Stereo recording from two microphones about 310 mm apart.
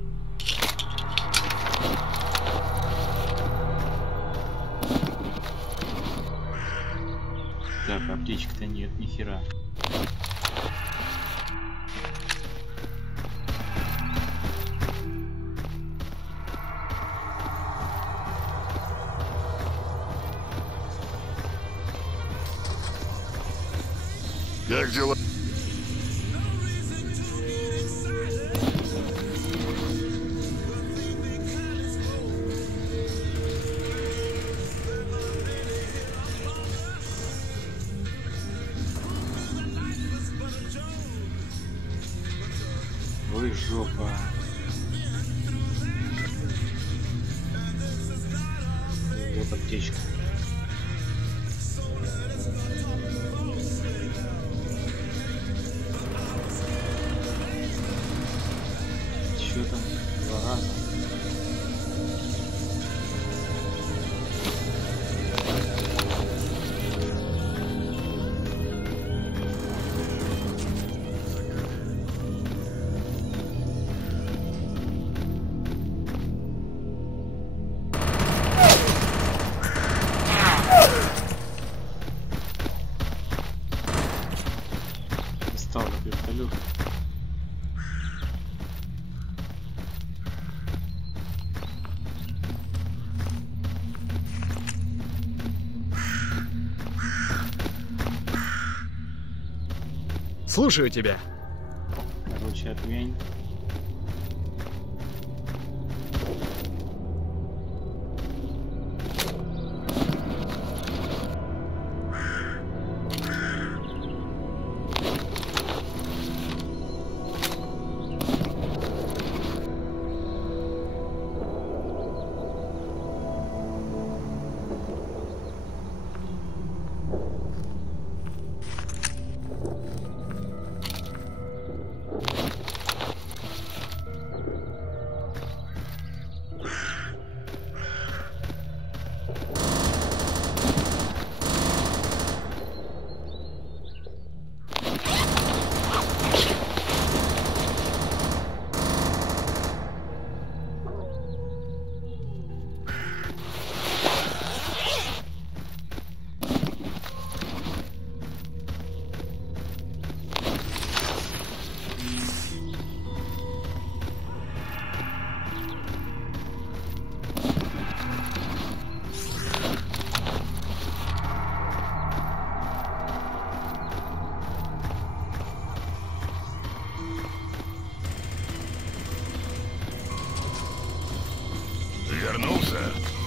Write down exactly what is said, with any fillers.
Так, аптечка-то нет, нихера. Как дела? Ой, жопа. Вот аптечка. Что там? Два раза. Стал на вертолет. Слушаю тебя. Короче, отвянь. Вернулся?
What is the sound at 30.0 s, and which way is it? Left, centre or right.
Music, right.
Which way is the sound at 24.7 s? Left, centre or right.
Centre.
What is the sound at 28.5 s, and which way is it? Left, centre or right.
Music, centre.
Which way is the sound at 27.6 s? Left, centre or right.
Right.